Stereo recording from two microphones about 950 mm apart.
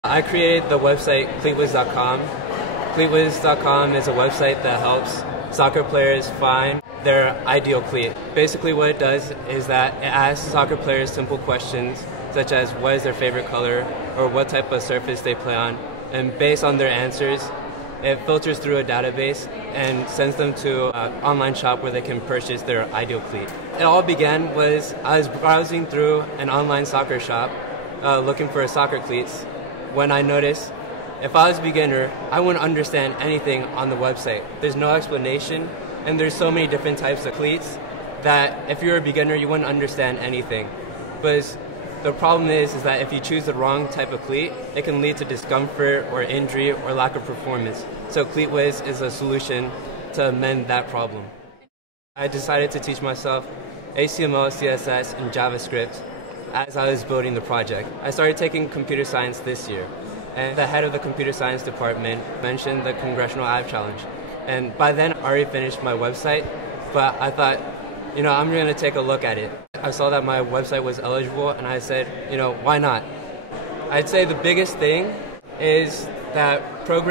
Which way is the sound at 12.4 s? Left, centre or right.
Right.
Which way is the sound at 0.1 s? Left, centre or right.
Right.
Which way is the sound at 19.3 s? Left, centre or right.
Right.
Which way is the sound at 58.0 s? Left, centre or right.
Right.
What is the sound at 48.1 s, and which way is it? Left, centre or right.
A man's voice, right.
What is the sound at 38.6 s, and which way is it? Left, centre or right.
A man's voice, right.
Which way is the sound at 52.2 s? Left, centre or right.
Right.